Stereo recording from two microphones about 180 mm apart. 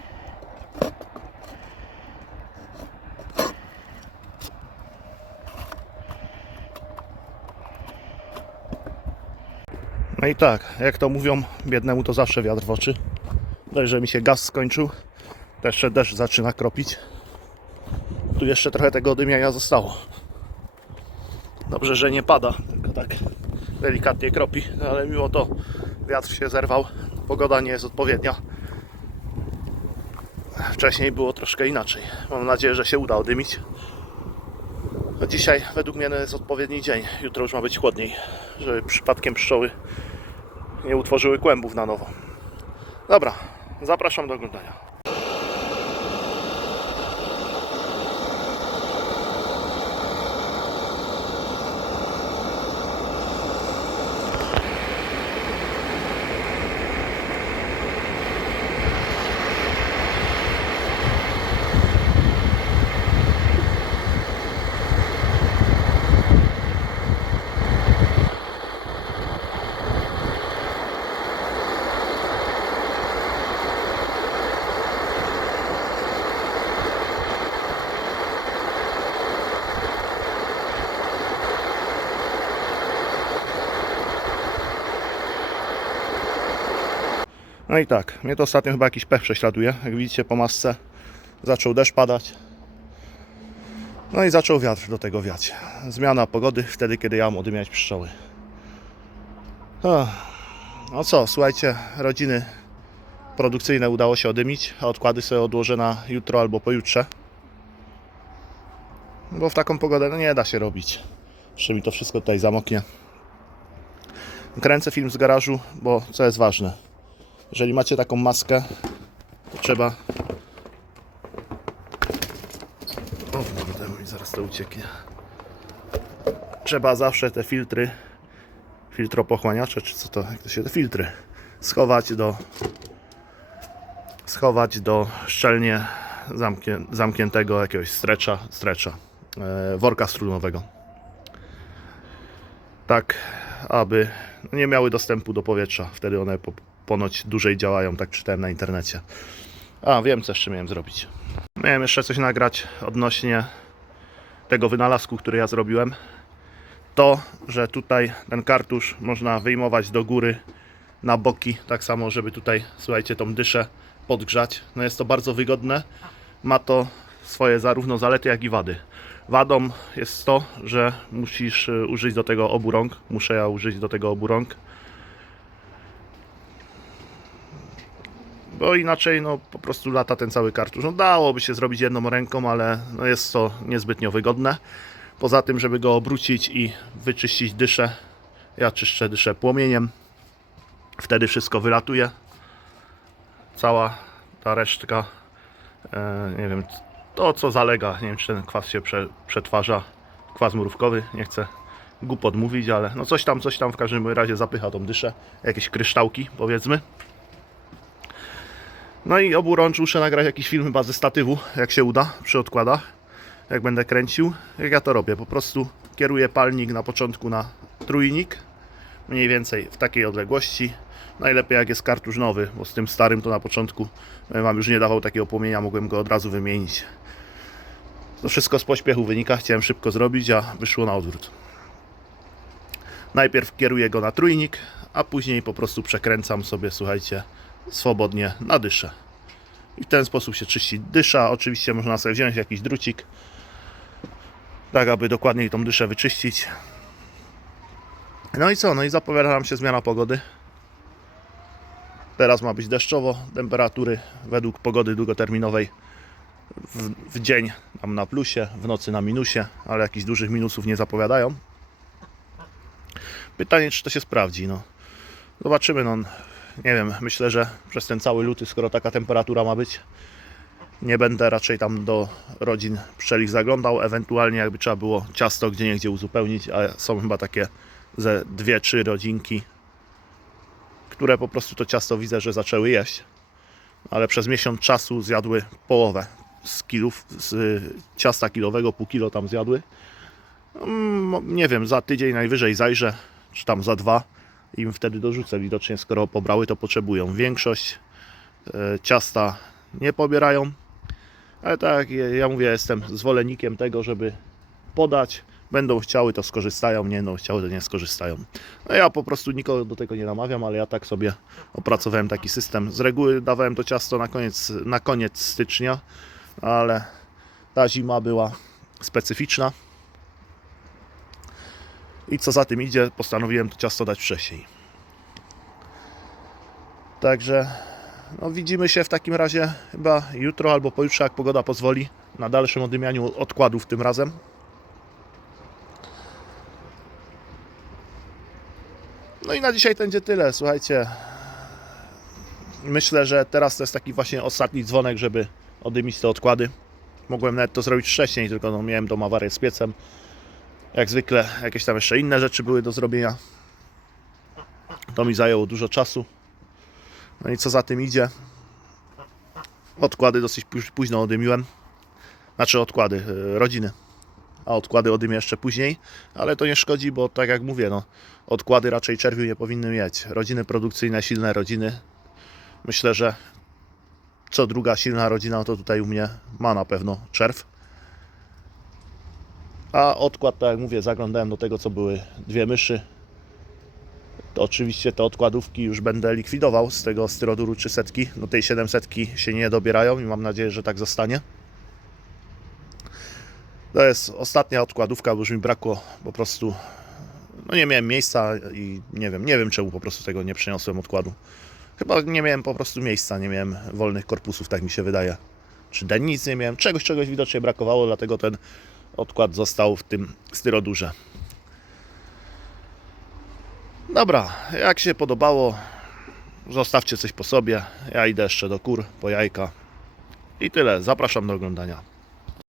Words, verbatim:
No i tak, jak to mówią, biednemu to zawsze wiatr w oczy. Dość, że mi się gaz skończył, też jeszcze deszcz zaczyna kropić. Tu jeszcze trochę tego dymienia zostało. Dobrze, że nie pada, tylko tak delikatnie kropi, ale mimo to wiatr się zerwał, pogoda nie jest odpowiednia. Wcześniej było troszkę inaczej. Mam nadzieję, że się uda odymić. No dzisiaj według mnie jest odpowiedni dzień. Jutro już ma być chłodniej, żeby przypadkiem pszczoły nie utworzyły kłębów na nowo. Dobra, zapraszam do oglądania. No i tak, mnie to ostatnio chyba jakiś pech prześladuje. Jak widzicie po masce zaczął deszcz padać. No i zaczął wiatr do tego wiać. Zmiana pogody wtedy, kiedy ja mam odymiać pszczoły. No co, słuchajcie, rodziny produkcyjne udało się odymić, a odkłady sobie odłożę na jutro albo pojutrze. Bo w taką pogodę no nie da się robić. Jeszcze mi to wszystko tutaj zamoknie. Kręcę film z garażu, bo co jest ważne. Jeżeli macie taką maskę, to trzeba... O, mi zaraz to ucieknie. Trzeba zawsze te filtry, filtropochłaniacze, czy co to, jak to się te filtry, schować do schować do szczelnie zamknię, zamkniętego jakiegoś strecza, strecza e, worka strunowego. Tak, aby nie miały dostępu do powietrza. Wtedy one po ponoć dłużej działają, tak czytałem na internecie. A, wiem co jeszcze miałem zrobić. Miałem jeszcze coś nagrać odnośnie tego wynalazku, który ja zrobiłem. To, że tutaj ten kartusz można wyjmować do góry, na boki, tak samo, żeby tutaj, słuchajcie, tą dyszę podgrzać. No jest to bardzo wygodne. Ma to swoje zarówno zalety, jak i wady. Wadą jest to, że musisz użyć do tego obu rąk. Muszę ja użyć do tego obu rąk. Bo inaczej no po prostu lata ten cały kartusz. No dałoby się zrobić jedną ręką, ale no jest to niezbytnio wygodne. Poza tym, żeby go obrócić i wyczyścić dyszę, ja czyszczę dyszę płomieniem. Wtedy wszystko wylatuje. Cała ta resztka, e, nie wiem, to co zalega, nie wiem czy ten kwas się prze, przetwarza, kwas mrówkowy, nie chcę głupot mówić, ale no coś tam, coś tam w każdym razie zapycha tą dyszę, jakieś kryształki powiedzmy. No i oburącz muszę nagrać jakiś film chyba ze statywu, jak się uda, przy odkładach, jak będę kręcił. Jak ja to robię, po prostu kieruję palnik na początku na trójnik, mniej więcej w takiej odległości. Najlepiej jak jest kartusz nowy, bo z tym starym to na początku wam już nie dawał takiego płomienia, mogłem go od razu wymienić. To wszystko z pośpiechu wynika, chciałem szybko zrobić, a wyszło na odwrót. Najpierw kieruję go na trójnik, a później po prostu przekręcam sobie, słuchajcie, swobodnie na dyszę. I w ten sposób się czyści dysza. Oczywiście można sobie wziąć jakiś drucik, tak aby dokładniej tą dyszę wyczyścić. No i co? No i zapowiada nam się zmiana pogody. Teraz ma być deszczowo. Temperatury według pogody długoterminowej w, w dzień tam na plusie, w nocy na minusie, ale jakichś dużych minusów nie zapowiadają. Pytanie, czy to się sprawdzi. No, zobaczymy. No, nie wiem, myślę, że przez ten cały luty, skoro taka temperatura ma być, nie będę raczej tam do rodzin pszczelich zaglądał. Ewentualnie jakby trzeba było ciasto gdzieniegdzie uzupełnić, a są chyba takie ze dwie, trzy rodzinki, które po prostu to ciasto widzę, że zaczęły jeść. Ale przez miesiąc czasu zjadły połowę z, kilów, z ciasta kilowego, pół kilo tam zjadły. Nie wiem, za tydzień najwyżej zajrzę, czy tam za dwa, im wtedy dorzucę. Widocznie skoro pobrały, to potrzebują. Większość ciasta nie pobierają, ale tak, ja mówię, jestem zwolennikiem tego, żeby podać. Będą chciały, to skorzystają, nie będą chciały, to nie skorzystają. No ja po prostu nikogo do tego nie namawiam, ale ja tak sobie opracowałem taki system. Z reguły dawałem to ciasto na koniec, na koniec stycznia, ale ta zima była specyficzna. I co za tym idzie, postanowiłem to ciasto dać wcześniej. Także no, widzimy się w takim razie chyba jutro albo pojutrze, jak pogoda pozwoli, na dalszym oddymianiu odkładów tym razem. No i na dzisiaj to będzie tyle, słuchajcie. Myślę, że teraz to jest taki właśnie ostatni dzwonek, żeby oddymić te odkłady. Mogłem nawet to zrobić wcześniej, tylko no, miałem tą awarię z piecem. Jak zwykle jakieś tam jeszcze inne rzeczy były do zrobienia. To mi zajęło dużo czasu. No i co za tym idzie? Odkłady dosyć późno oddymiłem. Znaczy odkłady, rodziny. A odkłady oddymię jeszcze później. Ale to nie szkodzi, bo tak jak mówię, no, odkłady raczej czerwiu nie powinny mieć. Rodziny produkcyjne, silne rodziny. Myślę, że co druga silna rodzina to tutaj u mnie ma na pewno czerw. A odkład, tak jak mówię, zaglądałem do tego, co były dwie myszy. To oczywiście te odkładówki już będę likwidował z tego styroduru trzysetki. Do tej siedemsetki się nie dobierają i mam nadzieję, że tak zostanie. To jest ostatnia odkładówka, bo już mi brakło po prostu, no nie miałem miejsca i nie wiem, nie wiem czemu po prostu tego nie przeniosłem odkładu. Chyba nie miałem po prostu miejsca, nie miałem wolnych korpusów, tak mi się wydaje. Czy dennic nie miałem, czegoś, czegoś widocznie brakowało, dlatego ten odkład został w tym styrodurze. Dobra, jak się podobało, zostawcie coś po sobie. Ja idę jeszcze do kur, po jajka. I tyle, zapraszam do oglądania.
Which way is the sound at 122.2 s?
60° left (ahead or behind).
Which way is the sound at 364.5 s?
25° left (ahead or behind).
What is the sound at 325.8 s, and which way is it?
Vehicle, 20° left (ahead or behind).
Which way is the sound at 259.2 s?
10° left (ahead or behind).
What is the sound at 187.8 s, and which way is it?
Speech, 25° left (ahead or behind).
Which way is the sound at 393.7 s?
20° left (ahead or behind).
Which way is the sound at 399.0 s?
20° left (ahead or behind).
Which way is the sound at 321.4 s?
25° left (ahead or behind).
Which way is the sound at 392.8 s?
20° left (ahead or behind).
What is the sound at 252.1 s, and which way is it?
Speech, 20° left (ahead or behind).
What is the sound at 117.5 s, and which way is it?
Speech, 35° left (ahead or behind).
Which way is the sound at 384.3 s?
10° right (ahead or behind).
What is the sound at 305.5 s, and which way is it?
Speech, 10° left (ahead or behind).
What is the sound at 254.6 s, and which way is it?
Speech, 10° left (ahead or behind).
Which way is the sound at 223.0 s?
25° left (ahead or behind).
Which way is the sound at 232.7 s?
20° left (ahead or behind).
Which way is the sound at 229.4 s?
25° left (ahead or behind).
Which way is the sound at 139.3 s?
25° left (ahead or behind).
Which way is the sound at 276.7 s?
10° left (ahead or behind).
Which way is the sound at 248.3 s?
20° left (ahead or behind).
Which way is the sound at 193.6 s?
10° left (ahead or behind).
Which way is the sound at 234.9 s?
30° left (ahead or behind).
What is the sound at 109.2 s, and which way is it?
Speech, 15° left (ahead or behind).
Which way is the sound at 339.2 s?
5° left (ahead or behind).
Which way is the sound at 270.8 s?
15° left (ahead or behind).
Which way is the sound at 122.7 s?
60° left (ahead or behind).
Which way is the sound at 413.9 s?
5° left (ahead or behind).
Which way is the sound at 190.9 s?
15° left (ahead or behind).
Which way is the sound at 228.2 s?
15° left (ahead or behind).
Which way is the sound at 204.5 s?
30° left (ahead or behind).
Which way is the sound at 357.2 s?
15° left (ahead or behind).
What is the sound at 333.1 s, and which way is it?
Speech, 10° left (ahead or behind).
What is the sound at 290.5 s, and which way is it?
Speech, 5° left (ahead or behind).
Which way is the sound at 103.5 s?
Centre (ahead or behind).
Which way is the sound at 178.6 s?
10° left (ahead or behind).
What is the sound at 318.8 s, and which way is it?
Speech, 5° left (ahead or behind).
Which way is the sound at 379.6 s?
15° left (ahead or behind).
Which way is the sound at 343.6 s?
5° left (ahead or behind).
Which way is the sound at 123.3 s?
15° left (ahead or behind).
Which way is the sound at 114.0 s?
15° left (ahead or behind).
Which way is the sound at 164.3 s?
30° left (ahead or behind).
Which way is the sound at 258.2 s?
5° right (ahead or behind).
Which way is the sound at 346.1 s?
5° left (ahead or behind).